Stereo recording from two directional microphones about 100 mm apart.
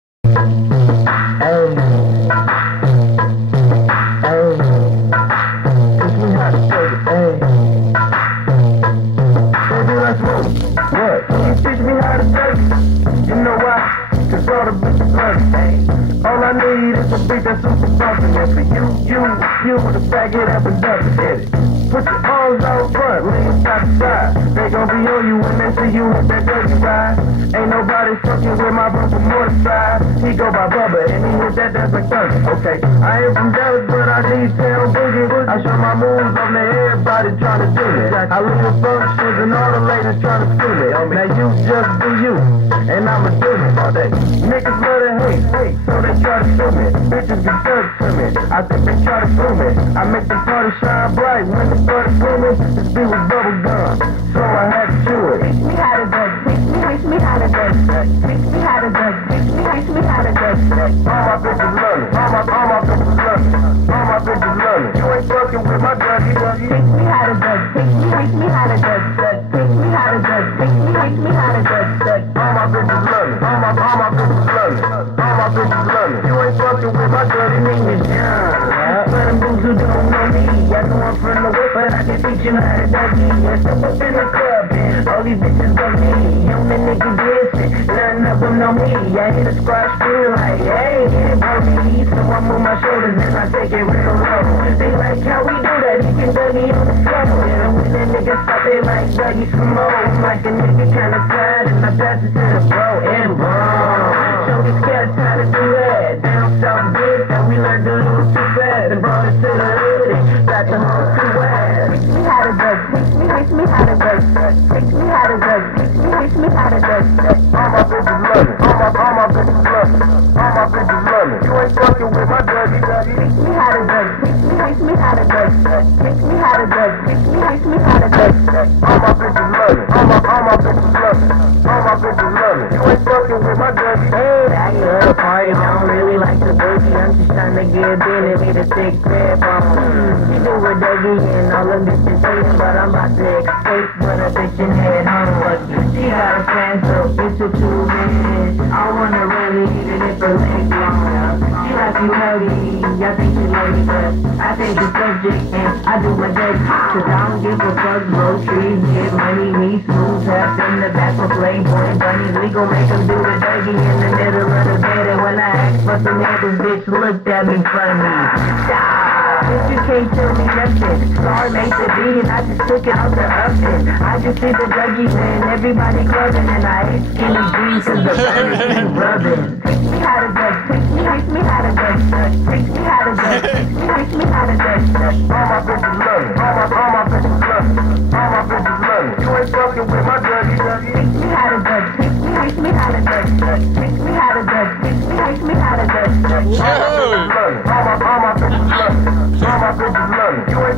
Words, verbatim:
All I need is a beat that's super bumpin'. And for you, you, you to back it up and dump it, hit it. Put your arms out front, lean side to side. They gon' be on you when they see you with that dirty ride. Ain't nobody fucking with my bro from Northside. He go by Bubba and he hit that dance like thirty. Okay, I ain't from Dallas, but I detail boogie. I show my moves on to everybody tryna do it. I leave functions and all the ladies tryna steal it. Now you just do you, and I'ma do it all day. Niggas love to hate, hate, so they try to sue me. Bitches be stuck to me, I think they try to fool me. I make the party shine bright when they started swimming. This beat was bubble gum, so I had to chew it. Teach me how to duck, teach me, teach me how to duck, teach me how to duck, teach me, teach me how to duck. All my bitches love me, all my, all my bitches love me, all my bitches love me. You ain't fucking with my ducky, ducky. Teach me how to duck, teach me, teach me how to duck, teach me how to duck, teach me, teach me how to duck. All my bitches love me, all my, all my bitches love me, all my bitches love me. You ain't fucking with my dirty name is John. For them dudes who don't know me, I know I'm from the West, but I can teach you how to ducky. I step up in the club, and all these bitches love me. Young the nigga dancing, none of them know me. I hit a squad scream like, hey, bro, me. So I move my shoulders and I take it real low. They like how we do that, you can Dougie on the floor. And when the niggas stop, they like Dougie some more. I'm like a nigga kinda sad, and I pass it to the bro and bro. Show these cats how to do that. Down south bitch, and we learned to lose too fast. And brought it to the hood, and got the whole too west. Teach me how to duck, teach me, teach me how to duck. Teach me how to duck, teach me, teach me how to duck. All my bitches love me, all my, all my bitches love me, all my bitches love me. You ain't fucking with my dirty, dirty. Teach me how to duck, teach me, teach me how to duck. Teach me how to duck, teach me, teach me how to duck. All my bitches love me, all my, all my bitches love me, all my bitches love me. You ain't fucking with my dirty. Hey, I love the party, I don't really like the boogie. I'm just trying to get in and get a thick grip on. She do a Dougie and all them bitches hating, but I'm about to escape with a bitch and head home. She got a fan, so it's a two minutes. I wanna really even if her legs long. She like you healthy, I think she lady, but I think the subject and I do my dead. Cause I don't give a fuck, blow trees, get money, me smooth up in the back for Playboy Bunny. We gon' make them do the Dougie in the middle of the bed. And when I asked for some head, this bitch looked at me funny. Stop! Bitch, you can't tell me nothing. Sorry, made the beat and I just took it out the oven. I just did the Dougie when everybody clubbing, and I ate skinny jeans cause the band is rubbing. Teach me how to duck, teach me, teach me how to duck, teach me how to duck, teach me, teach me how to duck. All my bitches love me, all my, all my bitches love me, all my bitches love me. You ain't fucking with my dirty, dirty. Teach me how to duck, teach me, teach me how to duck, teach me how to duck, teach me, teach me how to duck. All my bitches love me, all my, all my bitches love me, all my bitches love me. You ain't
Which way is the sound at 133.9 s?
35° left (ahead or behind).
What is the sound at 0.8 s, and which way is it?
Music, 40° left (ahead or behind).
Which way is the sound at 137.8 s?
35° left (ahead or behind).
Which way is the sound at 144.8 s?
30° left (ahead or behind).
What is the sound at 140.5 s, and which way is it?
Music, 35° left (ahead or behind).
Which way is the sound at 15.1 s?
35° left (ahead or behind).